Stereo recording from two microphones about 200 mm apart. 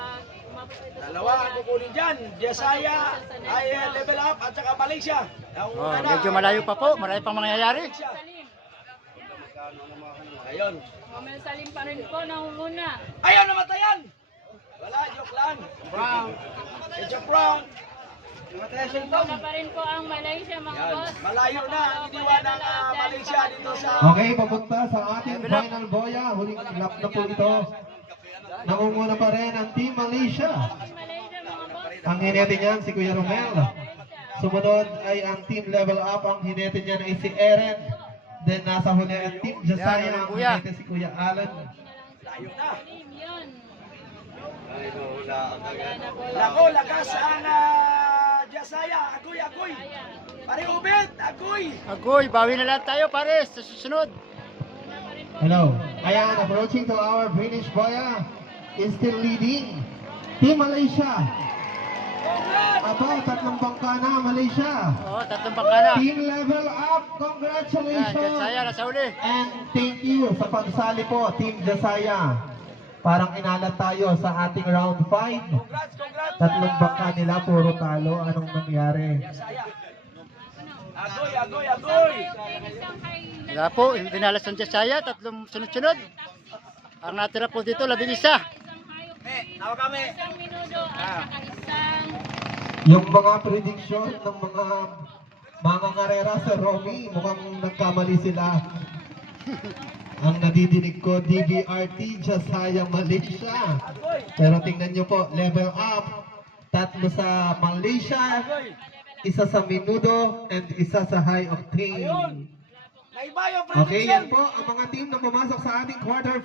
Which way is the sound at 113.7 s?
55° left (ahead or behind).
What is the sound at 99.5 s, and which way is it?
Speech, centre (ahead or behind).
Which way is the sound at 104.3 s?
45° left (ahead or behind).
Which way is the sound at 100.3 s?
35° left (ahead or behind).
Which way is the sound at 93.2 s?
25° left (ahead or behind).